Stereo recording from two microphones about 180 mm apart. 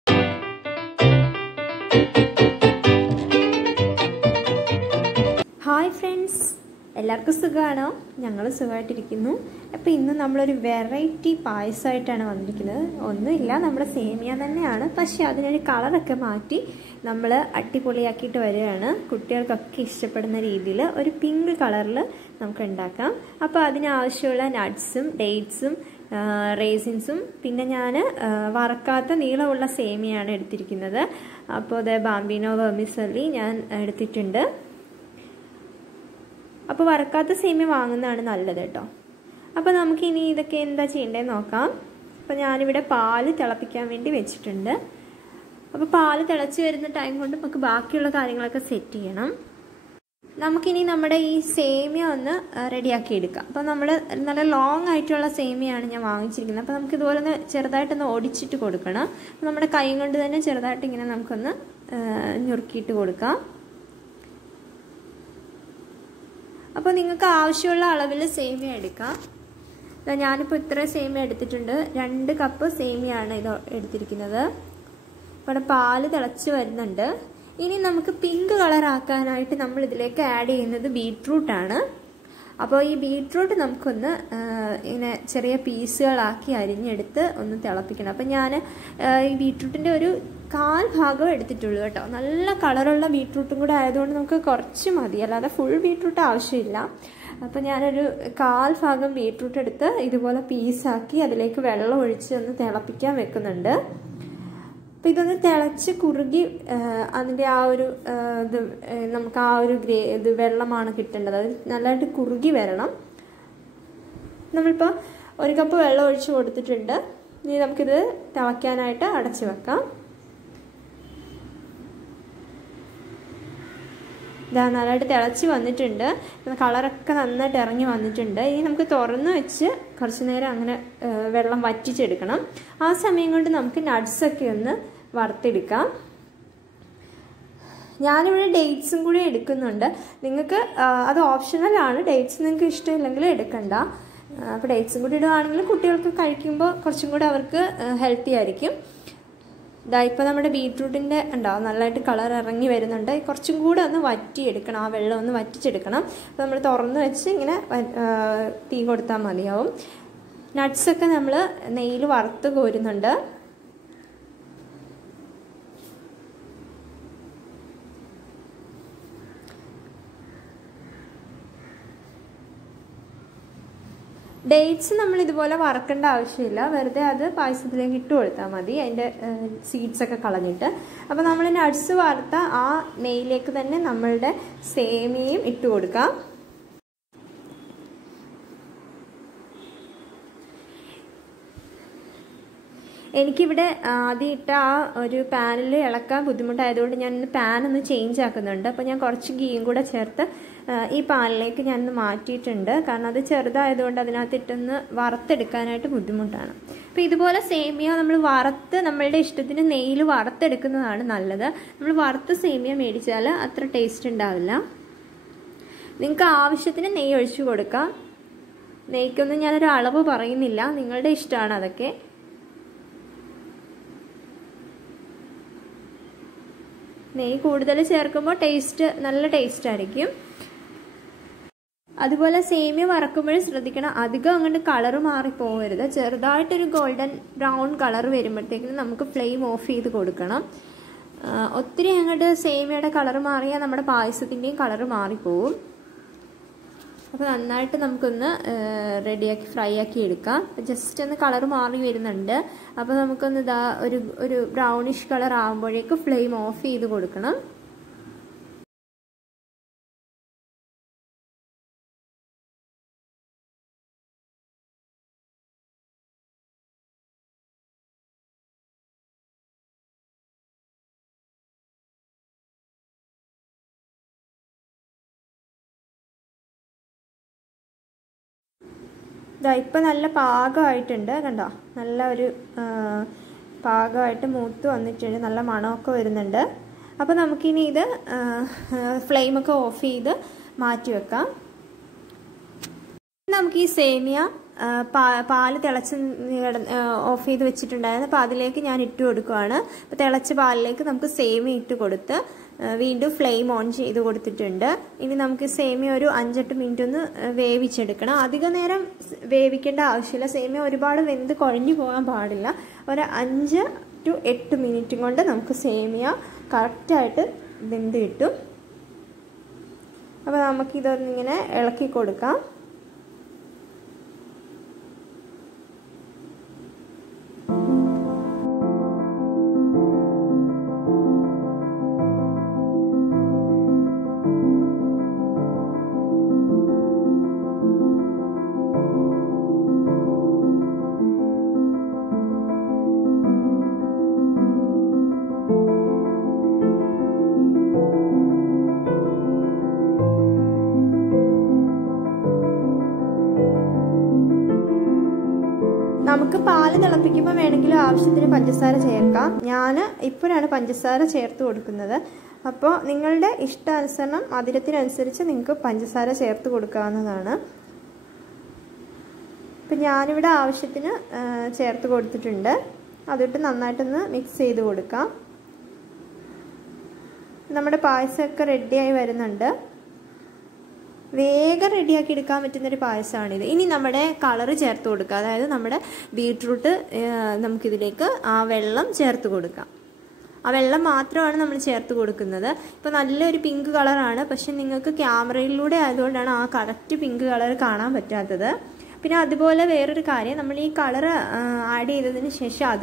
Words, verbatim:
Hi friends, എല്ലാവർക്കും സുഖമാണോ? ഞങ്ങൾ സുഖമായിട്ടിരിക്കുന്നു. അപ്പോൾ ഇന്ന് നമ്മളൊരു വെറൈറ്റി പായസമായിട്ടാണ് വന്നിരിക്കുന്നത്. ഒന്നുമില്ല, നമ്മുടെ സേമിയ തന്നെയാണ്, പക്ഷേ അതിനൊരു കളറൊക്കെ മാറ്റി നമ്മൾ അടിപൊളിയാക്കിയിട്ട് വരികയാണ്. കുട്ടികൾക്കൊക്കെ ഇഷ്ടപ്പെടുന്ന രീതിയിൽ ഒരു പിങ്ക് കളറിൽ നമുക്ക് ഉണ്ടാക്കാം. അപ്പോൾ അതിനാവശ്യമുള്ള നട്ട്സും ഡേറ്റ്സും റേസിൻസും പിന്നെ ഞാൻ വറക്കാത്ത നീളമുള്ള സേമിയാണ് എടുത്തിരിക്കുന്നത്. അപ്പോൾ അത് ബാംബിനോ വെർമിസെല്ലി ഞാൻ എടുത്തിട്ടുണ്ട്. അപ്പോൾ വറക്കാത്ത സേമിയ വാങ്ങുന്നതാണ് നല്ലത് കേട്ടോ. അപ്പോൾ നമുക്കിനി ഇതൊക്കെ എന്താ ചെയ്യേണ്ടതെന്ന് നോക്കാം. അപ്പോൾ ഞാനിവിടെ പാല് തിളപ്പിക്കാൻ വേണ്ടി വെച്ചിട്ടുണ്ട്. അപ്പോൾ പാല് തിളച്ച് വരുന്ന ടൈം കൊണ്ട് നമുക്ക് ബാക്കിയുള്ള കാര്യങ്ങളൊക്കെ സെറ്റ് ചെയ്യണം. നമുക്കിനി നമ്മുടെ ഈ സേമിയ ഒന്ന് റെഡിയാക്കി എടുക്കാം. അപ്പോൾ നമ്മൾ നല്ല ലോങ് ആയിട്ടുള്ള സേമിയാണ് ഞാൻ വാങ്ങിച്ചിരിക്കുന്നത്. അപ്പോൾ നമുക്ക് ഇതുപോലെ ഒന്ന് ചെറുതായിട്ടൊന്ന് ഒടിച്ചിട്ട് കൊടുക്കണം. അപ്പോൾ നമ്മുടെ കൈ കൊണ്ട് തന്നെ ചെറുതായിട്ട് ഇങ്ങനെ നമുക്കൊന്ന് ഞുറുക്കിയിട്ട് കൊടുക്കാം. അപ്പോൾ നിങ്ങൾക്ക് ആവശ്യമുള്ള അളവിൽ സേമിയ എടുക്കാം. ഞാനിപ്പോൾ ഇത്ര സേമിയ എടുത്തിട്ടുണ്ട്. രണ്ട് കപ്പ് സേമിയാണ് ഇത് എടുത്തിരിക്കുന്നത്. അപ്പോൾ ഇവിടെ പാല് തിളച്ച് വരുന്നുണ്ട്. ഇനി നമുക്ക് പിങ്ക് കളർ ആക്കാനായിട്ട് നമ്മൾ ഇതിലേക്ക് ആഡ് ചെയ്യുന്നത് ബീട്രൂട്ടാണ്. അപ്പോൾ ഈ ബീട്രൂട്ട് നമുക്കൊന്ന് ഇങ്ങനെ ചെറിയ പീസുകളാക്കി അരിഞ്ഞെടുത്ത് ഒന്ന് തിളപ്പിക്കണം. അപ്പോൾ ഞാൻ ഈ ബീട്രൂട്ടിൻ്റെ ഒരു കാൽ ഭാഗം എടുത്തിട്ടുള്ളൂ കേട്ടോ. നല്ല കളറുള്ള ബീട്രൂട്ടും കൂടെ ആയതുകൊണ്ട് നമുക്ക് കുറച്ച് മതി, അല്ലാതെ ഫുൾ ബീട്രൂട്ട് ആവശ്യമില്ല. അപ്പോൾ ഞാനൊരു കാൽ ഭാഗം ബീട്രൂട്ട് എടുത്ത് ഇതുപോലെ പീസാക്കി അതിലേക്ക് വെള്ളം ഒഴിച്ച് ഒന്ന് തിളപ്പിക്കാൻ വെക്കുന്നുണ്ട്. അപ്പോൾ ഇതൊന്ന് തിളച്ച് കുറുകി അതിൻ്റെ ആ ഒരു ഇത് നമുക്ക് ആ ഒരു ഗ്രേ ഇത് വെള്ളമാണ് കിട്ടേണ്ടത്. അത് നല്ലതായിട്ട് കുറുകി വരണം. നമ്മളിപ്പോൾ ഒരു കപ്പ് വെള്ളം ഒഴിച്ച് കൊടുത്തിട്ടുണ്ട്. ഇനി നമുക്കിത് തിളയ്ക്കാനായിട്ട് അടച്ച് വെക്കാം. ഇതാ നല്ലതായിട്ട് തിളച്ച് വന്നിട്ടുണ്ട്. കളറൊക്കെ നന്നായിട്ട് ഇറങ്ങി വന്നിട്ടുണ്ട്. ഇനി നമുക്ക് തുറന്ന് വെച്ച് കുറച്ച് നേരം അങ്ങനെ വെള്ളം വറ്റിച്ചെടുക്കണം. ആ സമയം കൊണ്ട് നമുക്ക് നട്ട്സൊക്കെ ഒന്ന് വറുത്തെടുക്കാം. ഞാനിവിടെ ഡേറ്റ്സും കൂടി എടുക്കുന്നുണ്ട്. നിങ്ങൾക്ക് അത് ഓപ്ഷണലാണ്. ഡേറ്റ്സ് നിങ്ങൾക്ക് ഇഷ്ടമില്ലെങ്കിൽ എടുക്കണ്ട. അപ്പോൾ ഡേറ്റ്സും കൂടി ഇടുകയാണെങ്കിൽ കുട്ടികൾക്ക് കഴിക്കുമ്പോൾ കുറച്ചും കൂടി അവർക്ക് ഹെൽത്തി ആയിരിക്കും. ഇതാ ഇപ്പോൾ നമ്മുടെ ബീട്രൂട്ടിൻ്റെ ഉണ്ടാവും നല്ലതായിട്ട് കളർ ഇറങ്ങി വരുന്നുണ്ട്. കുറച്ചും കൂടെ ഒന്ന് വറ്റിയെടുക്കണം, ആ വെള്ളം ഒന്ന് വറ്റിച്ചെടുക്കണം. അപ്പോൾ നമ്മൾ തുറന്ന് വെച്ച് ഇങ്ങനെ തീ കൊടുത്താൽ മതിയാവും. നട്ട്സൊക്കെ നമ്മൾ നെയ്യിൽ വറുത്ത് കോരുന്നുണ്ട്. ഡേറ്റ്സ് നമ്മൾ ഇതുപോലെ വറക്കേണ്ട ആവശ്യമില്ല, വെറുതെ അത് പായസത്തിലേക്ക് ഇട്ട് കൊടുത്താൽ മതി, അതിൻ്റെ സീഡ്സൊക്കെ കളഞ്ഞിട്ട്. അപ്പോൾ നമ്മൾ നട്ട്സ് വറുത്ത ആ നെയ്യിലേക്ക് തന്നെ നമ്മളുടെ സേമിയയും ഇട്ട് കൊടുക്കാം. എനിക്കിവിടെ ആദ്യം ഇട്ട ആ ഒരു പാനിൽ ഇളക്കാൻ ബുദ്ധിമുട്ടായതുകൊണ്ട് ഞാൻ പാൻ ഒന്ന് ചേഞ്ച് ആക്കുന്നുണ്ട്. അപ്പോൾ ഞാൻ കുറച്ച് ഗീയും കൂടെ ചേർത്ത് ഈ പാനിലേക്ക് ഞാനൊന്ന് മാറ്റിയിട്ടുണ്ട്. കാരണം അത് ചെറുതായതുകൊണ്ട് അതിനകത്തിട്ടൊന്ന് വറുത്തെടുക്കാനായിട്ട് ബുദ്ധിമുട്ടാണ്. അപ്പോൾ ഇതുപോലെ സേമിയ നമ്മൾ വറുത്ത് നമ്മളുടെ ഇഷ്ടത്തിന് നെയ്യിൽ വറുത്തെടുക്കുന്നതാണ് നല്ലത്. നമ്മൾ വറുത്ത സേമിയ മേടിച്ചാൽ അത്ര ടേസ്റ്റ് ഉണ്ടാവില്ല. നിങ്ങൾക്ക് ആവശ്യത്തിന് നെയ്യ് ഒഴിച്ചു കൊടുക്കാം. നെയ്ക്കൊന്നും ഞാനൊരു അളവ് പറയുന്നില്ല, നിങ്ങളുടെ ഇഷ്ടമാണ് അതൊക്കെ. നെയ്യ് കൂടുതൽ ചേർക്കുമ്പോൾ ടേസ്റ്റ് നല്ല ടേസ്റ്റ് ആയിരിക്കും. അതുപോലെ സേമിയ വറക്കുമ്പോഴും ശ്രദ്ധിക്കണം, അധികം അങ്ങോട്ട് കളറ് മാറിപ്പോകരുത്. ചെറുതായിട്ടൊരു ഗോൾഡൻ ബ്രൗൺ കളർ വരുമ്പോഴത്തേക്കിനും നമുക്ക് ഫ്ലെയിം ഓഫ് ചെയ്ത് കൊടുക്കണം. ഒത്തിരി അങ്ങോട്ട് സേമിയയുടെ കളറ് മാറിയാൽ നമ്മുടെ പായസത്തിൻ്റെയും കളറ് മാറിപ്പോവും. അപ്പോൾ നന്നായിട്ട് നമുക്കൊന്ന് റെഡിയാക്കി ഫ്രൈ ആക്കി എടുക്കാം. ജസ്റ്റ് ഒന്ന് കളർ മാറി വരുന്നുണ്ട്. അപ്പോൾ നമുക്കൊന്ന് ഇതാ ഒരു ഒരു ബ്രൗണിഷ് കളർ ആകുമ്പോഴേക്ക് ഫ്ലെയിം ഓഫ് ചെയ്ത് കൊടുക്കണം. ഇതാ ഇപ്പം നല്ല പാകമായിട്ടുണ്ട്, കണ്ടോ, നല്ല ഒരു പാകമായിട്ട് മൂത്ത് വന്നിട്ടുണ്ട്, നല്ല മണമൊക്കെ വരുന്നുണ്ട്. അപ്പോൾ നമുക്കിനി ഇത് ഫ്ലെയിമൊക്കെ ഓഫ് ചെയ്ത് മാറ്റി വെക്കാം. നമുക്ക് ഈ സേമിയ പാ പാല് തിളച്ച് ഓഫ് ചെയ്ത് വെച്ചിട്ടുണ്ടായിരുന്നു. അപ്പോൾ അതിലേക്ക് ഞാൻ ഇട്ട് കൊടുക്കുകയാണ്. അപ്പോൾ തിളച്ച പാലിലേക്ക് നമുക്ക് സേമിയ ഇട്ട് കൊടുത്ത് വീണ്ടും ഫ്ലെയിം ഓൺ ചെയ്ത് കൊടുത്തിട്ടുണ്ട്. ഇനി നമുക്ക് സേമിയ ഒരു അഞ്ചെട്ട് മിനിറ്റ് ഒന്ന് വേവിച്ചെടുക്കണം. അധിക നേരം വേവിക്കേണ്ട ആവശ്യമില്ല. സേമിയ ഒരുപാട് വെന്ത് കുഴഞ്ഞു പോകാൻ പാടില്ല. ഒരു അഞ്ച് ടു എട്ട് മിനിറ്റും കൊണ്ട് നമുക്ക് സേമിയ കറക്റ്റായിട്ട് വെന്ത് കിട്ടും. അപ്പോൾ നമുക്കിതൊന്നിങ്ങനെ ഇളക്കി കൊടുക്കാം. നമുക്ക് പാല് തിളപ്പിക്കുമ്പോൾ വേണമെങ്കിലും ആവശ്യത്തിന് പഞ്ചസാര ചേർക്കാം. ഞാൻ ഇപ്പോഴാണ് പഞ്ചസാര ചേർത്ത് കൊടുക്കുന്നത്. അപ്പോൾ നിങ്ങളുടെ ഇഷ്ടാനുസരണം മധുരത്തിനനുസരിച്ച് നിങ്ങൾക്ക് പഞ്ചസാര ചേർത്ത് കൊടുക്കാവുന്നതാണ്. ഇപ്പം ഞാനിവിടെ ആവശ്യത്തിന് ചേർത്ത് കൊടുത്തിട്ടുണ്ട്. അതിട്ട് നന്നായിട്ടൊന്ന് മിക്സ് ചെയ്ത് കൊടുക്കാം. നമ്മുടെ പായസമൊക്കെ റെഡിയായി വരുന്നുണ്ട്. വേഗം റെഡിയാക്കി എടുക്കാൻ പറ്റുന്നൊരു പായസമാണിത്. ഇനി നമ്മുടെ കളറ് ചേർത്ത് കൊടുക്കുക. അതായത് നമ്മുടെ ബീട്രൂട്ട് നമുക്കിതിലേക്ക് ആ വെള്ളം ചേർത്ത് കൊടുക്കാം. ആ വെള്ളം മാത്രമാണ് നമ്മൾ ചേർത്ത് കൊടുക്കുന്നത്. ഇപ്പോൾ നല്ലൊരു പിങ്ക് കളറാണ്, പക്ഷെ നിങ്ങൾക്ക് ക്യാമറയിലൂടെ ആയതുകൊണ്ടാണ് ആ കറക്റ്റ് പിങ്ക് കളർ കാണാൻ പറ്റാത്തത്. പിന്നെ അതുപോലെ വേറൊരു കാര്യം, നമ്മൾ ഈ കളർ ആഡ് ചെയ്തതിന് ശേഷം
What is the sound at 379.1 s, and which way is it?
A woman's voice, 10° right (ahead or behind).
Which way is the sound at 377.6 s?
10° right (ahead or behind).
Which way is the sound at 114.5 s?
10° right (ahead or behind).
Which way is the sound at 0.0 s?
Centre (ahead or behind).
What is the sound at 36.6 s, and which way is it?
A woman's voice, 10° right (ahead or behind).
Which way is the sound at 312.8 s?
10° right (ahead or behind).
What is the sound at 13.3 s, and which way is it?
A woman's voice, 10° right (ahead or behind).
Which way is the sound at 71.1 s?
20° right (ahead or behind).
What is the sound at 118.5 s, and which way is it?
A woman's voice, 15° right (ahead or behind).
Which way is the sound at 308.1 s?
35° right (ahead or behind).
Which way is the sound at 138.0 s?
15° right (ahead or behind).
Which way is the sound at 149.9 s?
5° right (ahead or behind).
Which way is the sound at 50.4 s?
5° right (ahead or behind).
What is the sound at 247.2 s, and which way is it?
A woman's voice, 35° right (ahead or behind).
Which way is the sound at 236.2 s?
35° right (ahead or behind).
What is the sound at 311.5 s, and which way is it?
A woman's voice, 35° right (ahead or behind).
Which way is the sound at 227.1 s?
15° right (ahead or behind).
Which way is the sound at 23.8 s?
10° right (ahead or behind).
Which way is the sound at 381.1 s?
15° right (ahead or behind).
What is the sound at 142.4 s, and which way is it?
A woman's voice, centre (ahead or behind).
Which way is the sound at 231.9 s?
20° right (ahead or behind).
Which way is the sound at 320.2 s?
10° right (ahead or behind).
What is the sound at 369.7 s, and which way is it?
A woman's voice, 10° right (ahead or behind).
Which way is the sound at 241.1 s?
35° right (ahead or behind).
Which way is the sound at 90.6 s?
20° right (ahead or behind).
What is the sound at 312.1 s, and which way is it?
A woman's voice, 20° right (ahead or behind).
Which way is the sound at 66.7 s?
15° right (ahead or behind).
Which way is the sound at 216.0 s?
10° right (ahead or behind).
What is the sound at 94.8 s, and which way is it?
A woman's voice, 5° right (ahead or behind).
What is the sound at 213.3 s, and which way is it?
A woman's voice, 5° right (ahead or behind).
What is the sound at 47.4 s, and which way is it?
A woman's voice, 10° right (ahead or behind).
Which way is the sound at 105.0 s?
10° right (ahead or behind).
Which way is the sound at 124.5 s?
10° right (ahead or behind).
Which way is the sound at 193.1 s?
10° right (ahead or behind).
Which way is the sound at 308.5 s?
15° right (ahead or behind).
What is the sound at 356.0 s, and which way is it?
A woman's voice, 15° right (ahead or behind).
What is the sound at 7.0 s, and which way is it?
A woman's voice, 5° right (ahead or behind).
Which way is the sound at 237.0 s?
10° right (ahead or behind).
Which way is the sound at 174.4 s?
5° right (ahead or behind).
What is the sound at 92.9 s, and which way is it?
A woman's voice, 20° right (ahead or behind).